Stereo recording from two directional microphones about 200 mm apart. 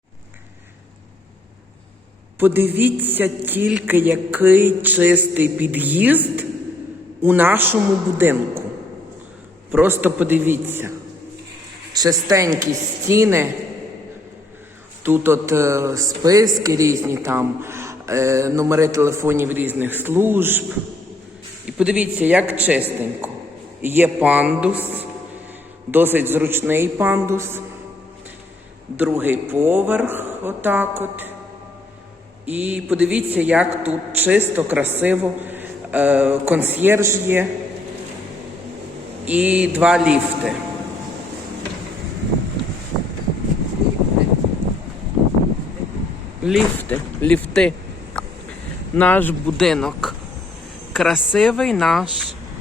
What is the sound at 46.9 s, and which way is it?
Speech, 5° left (ahead or behind).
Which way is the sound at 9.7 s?
10° right (ahead or behind).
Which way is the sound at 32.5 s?
10° right (ahead or behind).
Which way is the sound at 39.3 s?
5° right (ahead or behind).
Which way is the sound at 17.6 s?
15° right (ahead or behind).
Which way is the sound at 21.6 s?
5° right (ahead or behind).